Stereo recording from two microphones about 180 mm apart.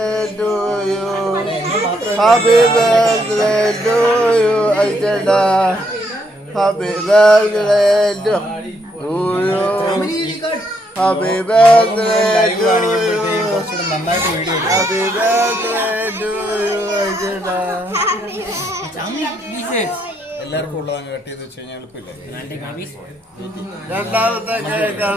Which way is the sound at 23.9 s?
10° right (ahead or behind).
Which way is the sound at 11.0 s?
5° left (ahead or behind).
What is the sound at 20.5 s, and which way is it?
Speech, 70° left (ahead or behind).